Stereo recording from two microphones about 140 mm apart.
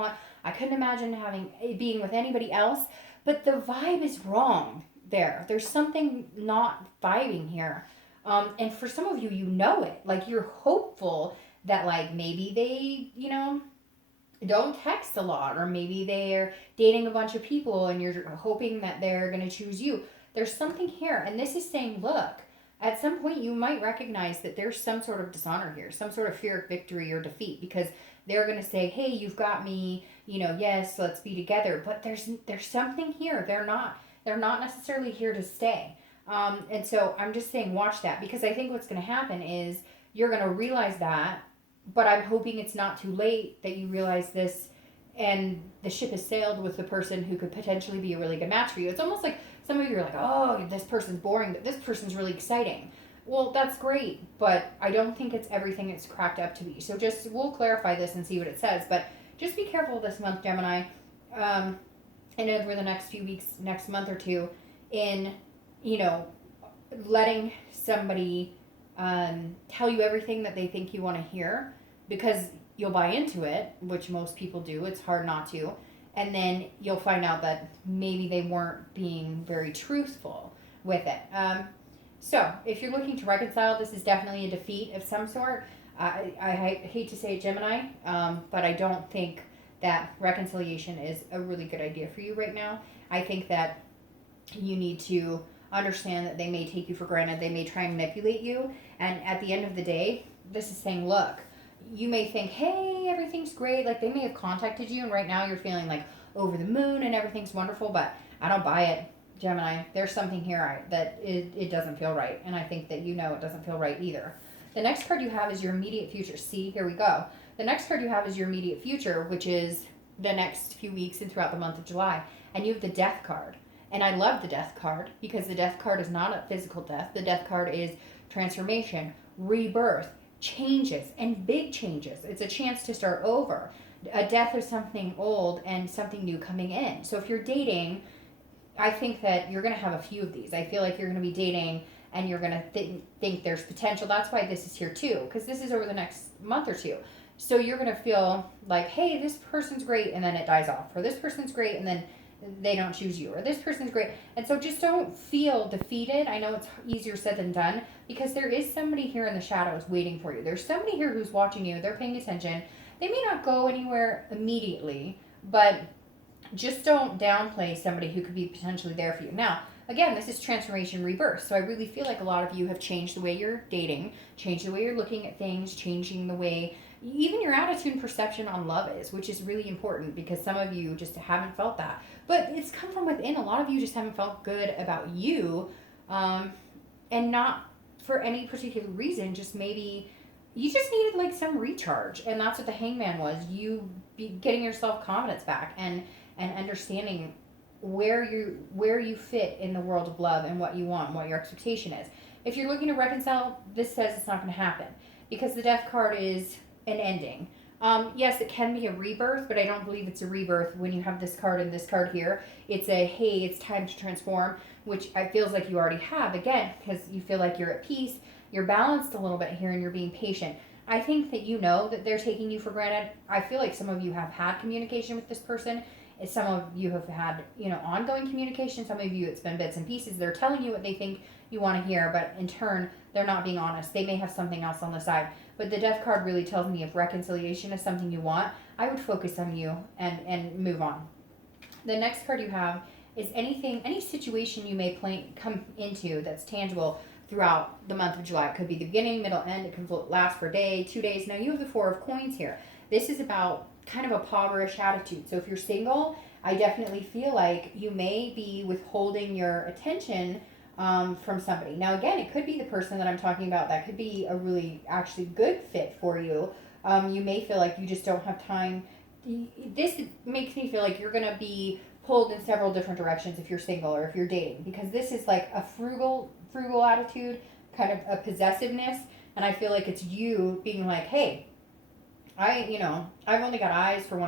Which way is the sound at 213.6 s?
50° right (ahead or behind).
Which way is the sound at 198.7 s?
45° right (ahead or behind).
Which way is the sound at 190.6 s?
45° right (ahead or behind).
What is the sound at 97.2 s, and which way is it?
A woman's voice, 60° right (ahead or behind).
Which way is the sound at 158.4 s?
40° right (ahead or behind).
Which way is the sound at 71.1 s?
55° right (ahead or behind).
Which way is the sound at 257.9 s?
55° right (ahead or behind).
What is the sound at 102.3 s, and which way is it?
A woman's voice, 45° right (ahead or behind).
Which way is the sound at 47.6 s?
50° right (ahead or behind).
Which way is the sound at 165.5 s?
40° right (ahead or behind).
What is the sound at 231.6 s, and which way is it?
Speech, 45° right (ahead or behind).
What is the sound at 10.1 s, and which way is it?
Speech, 45° right (ahead or behind).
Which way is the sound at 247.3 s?
60° right (ahead or behind).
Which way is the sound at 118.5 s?
45° right (ahead or behind).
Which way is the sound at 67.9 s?
50° right (ahead or behind).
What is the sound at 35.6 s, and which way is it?
A woman's voice, 45° right (ahead or behind).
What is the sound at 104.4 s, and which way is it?
Speech, 35° right (ahead or behind).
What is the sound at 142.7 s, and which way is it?
A woman's voice, 45° right (ahead or behind).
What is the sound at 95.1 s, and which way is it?
A woman's voice, 40° right (ahead or behind).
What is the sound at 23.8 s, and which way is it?
A woman's voice, 50° right (ahead or behind).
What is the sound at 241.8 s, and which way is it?
A woman's voice, 40° right (ahead or behind).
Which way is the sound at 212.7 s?
50° right (ahead or behind).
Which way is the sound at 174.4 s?
40° right (ahead or behind).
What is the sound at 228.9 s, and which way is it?
Speech, 35° right (ahead or behind).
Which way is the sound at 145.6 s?
40° right (ahead or behind).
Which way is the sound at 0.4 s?
50° right (ahead or behind).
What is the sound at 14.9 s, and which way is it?
A woman's voice, 50° right (ahead or behind).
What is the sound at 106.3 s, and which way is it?
A woman's voice, 55° right (ahead or behind).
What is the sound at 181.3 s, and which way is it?
A woman's voice, 45° right (ahead or behind).